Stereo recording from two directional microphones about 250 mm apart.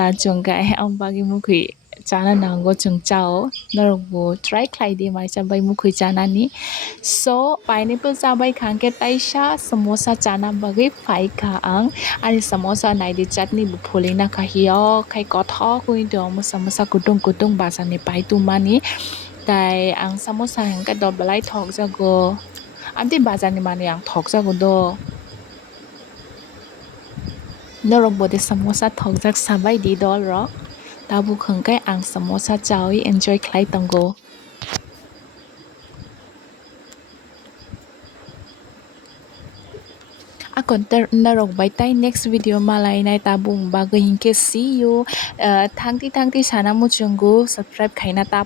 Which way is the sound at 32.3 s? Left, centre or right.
Left.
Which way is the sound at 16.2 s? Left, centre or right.
Left.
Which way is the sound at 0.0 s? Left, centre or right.
Left.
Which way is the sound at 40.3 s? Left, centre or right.
Left.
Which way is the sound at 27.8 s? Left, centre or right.
Left.